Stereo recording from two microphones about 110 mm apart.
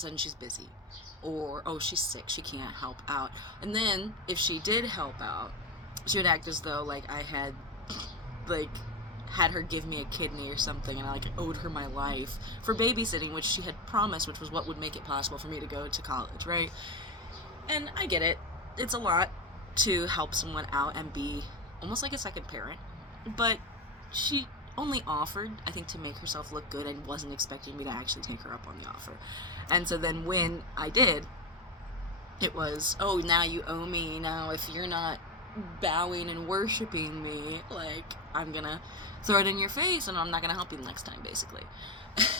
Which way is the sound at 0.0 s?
55° right (ahead or behind).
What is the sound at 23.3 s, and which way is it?
A woman's voice, 40° right (ahead or behind).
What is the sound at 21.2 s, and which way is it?
Music, 45° right (ahead or behind).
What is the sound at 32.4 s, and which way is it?
Speech, 40° right (ahead or behind).